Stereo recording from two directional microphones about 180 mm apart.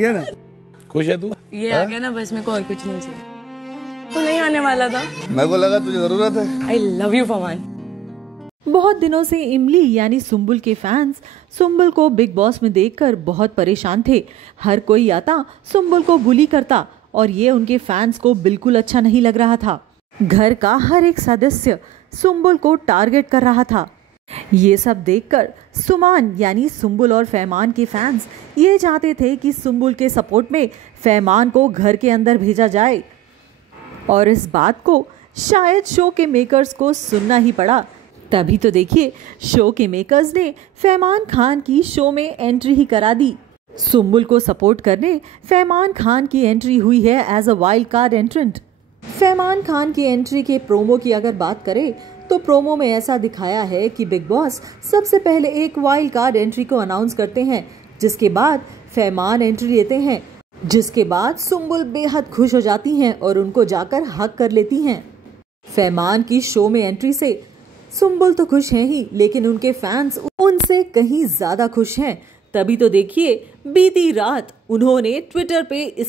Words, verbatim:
है ना? खुश है तू? ये आ गया ना, बस मेरे को और कुछ नहीं चाहिए। तो नहीं आने वाला था? मेरे को लगा तुझे जरूरत है। आई लव यू फरमान। बहुत दिनों से इमली यानी सुम्बुल के फैंस सुम्बुल को बिग बॉस में देखकर बहुत परेशान थे। हर कोई आता सुम्बुल को बुली करता और ये उनके फैंस को बिल्कुल अच्छा नहीं लग रहा था। घर का हर एक सदस्य सुम्बुल को टारगेट कर रहा था। ये सब देखकर सुमान यानी सुम्बुल और फैमान के फैंस ये चाहते थे कि सुम्बुल के सपोर्ट में फैमान को घर के अंदर भेजा जाए और इस बात को शायद शो के मेकर्स को सुनना ही पड़ा। तभी तो देखिए शो के मेकर्स ने फैमान खान की शो में एंट्री ही करा दी। सुम्बुल को सपोर्ट करने फैमान खान की एंट्री हुई है as a wild card एंट्रेंट। फैमान Khan की एंट्री के प्रोमो की अगर बात करें तो प्रोमो में ऐसा दिखाया है कि बिग बॉस सबसे पहले एक वाइल्ड कार्ड एंट्री को अनाउंस करते हैं, जिसके बाद फैमान एंट्री लेते हैं, जिसके बाद सुम्बुल बेहद खुश हो जाती हैं और उनको जाकर हक कर लेती हैं। फैमान की शो में एंट्री से सुम्बुल तो खुश हैं ही, लेकिन उनके फैंस उनसे कहीं ज्यादा खुश हैं। तभी तो देखिए बीती रात उन्होंने ट्विटर पे इस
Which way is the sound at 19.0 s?
30° right (ahead or behind).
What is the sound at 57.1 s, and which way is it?
A woman's voice, 20° right (ahead or behind).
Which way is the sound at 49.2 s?
15° right (ahead or behind).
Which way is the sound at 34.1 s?
40° right (ahead or behind).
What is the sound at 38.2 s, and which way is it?
A woman's voice, 30° right (ahead or behind).